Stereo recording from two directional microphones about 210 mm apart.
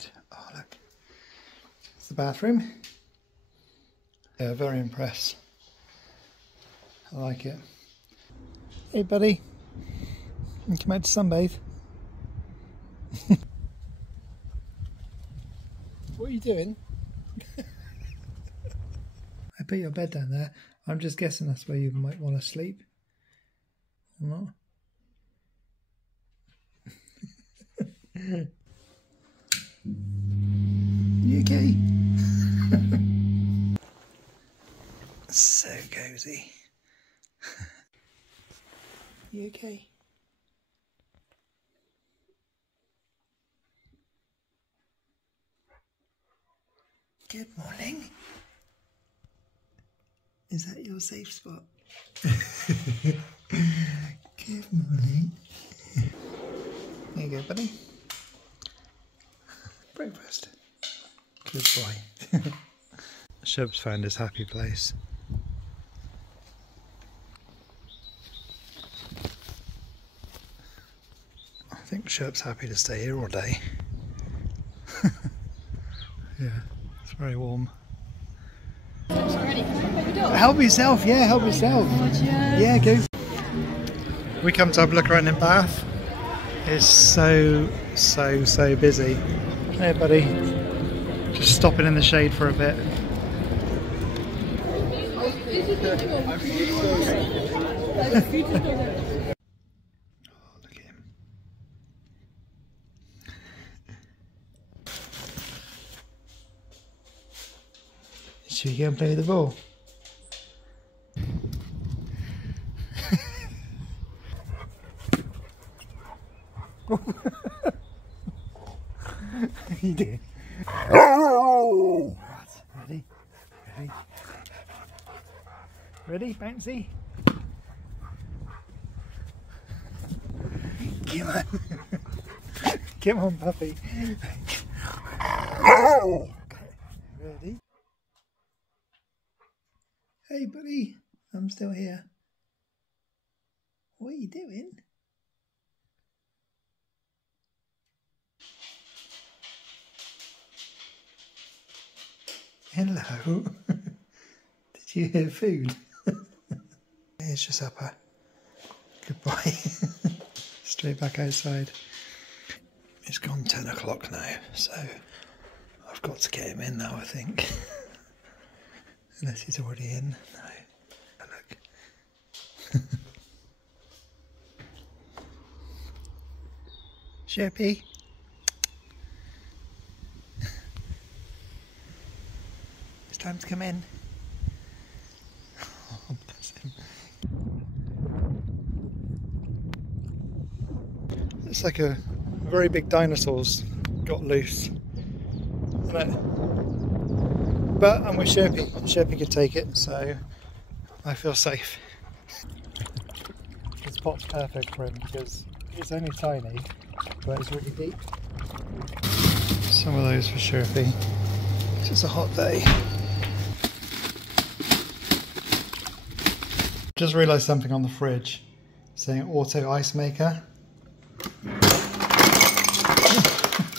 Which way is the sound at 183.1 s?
10° right (ahead or behind).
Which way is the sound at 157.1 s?
5° right (ahead or behind).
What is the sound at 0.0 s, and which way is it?
Whispering, centre (ahead or behind).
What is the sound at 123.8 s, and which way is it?
Dog, 10° left (ahead or behind).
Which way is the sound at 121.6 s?
35° right (ahead or behind).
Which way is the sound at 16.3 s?
25° left (ahead or behind).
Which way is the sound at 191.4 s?
15° right (ahead or behind).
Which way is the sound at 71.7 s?
5° right (ahead or behind).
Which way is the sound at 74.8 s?
Centre (ahead or behind).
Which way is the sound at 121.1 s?
10° right (ahead or behind).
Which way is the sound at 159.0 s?
Centre (ahead or behind).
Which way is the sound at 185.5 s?
10° right (ahead or behind).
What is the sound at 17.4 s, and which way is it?
Cough, 35° left (ahead or behind).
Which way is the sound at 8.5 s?
30° right (ahead or behind).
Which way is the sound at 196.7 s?
Centre (ahead or behind).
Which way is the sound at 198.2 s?
15° right (ahead or behind).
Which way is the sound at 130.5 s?
10° left (ahead or behind).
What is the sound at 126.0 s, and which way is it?
Speech, 5° left (ahead or behind).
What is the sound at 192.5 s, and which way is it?
Speech, 30° right (ahead or behind).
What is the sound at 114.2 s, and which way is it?
Dog, 5° right (ahead or behind).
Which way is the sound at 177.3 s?
10° right (ahead or behind).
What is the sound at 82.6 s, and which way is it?
Speech, 15° left (ahead or behind).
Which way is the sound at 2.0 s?
10° left (ahead or behind).